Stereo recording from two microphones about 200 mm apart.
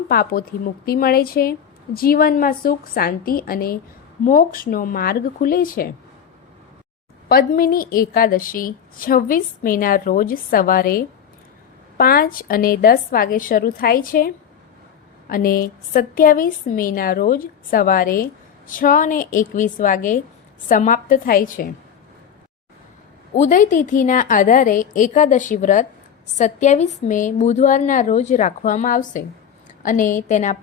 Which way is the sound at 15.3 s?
45° left (ahead or behind).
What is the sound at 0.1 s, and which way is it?
A woman's voice, 50° left (ahead or behind).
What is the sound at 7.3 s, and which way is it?
A woman's voice, 50° left (ahead or behind).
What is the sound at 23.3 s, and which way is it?
A woman's voice, 40° left (ahead or behind).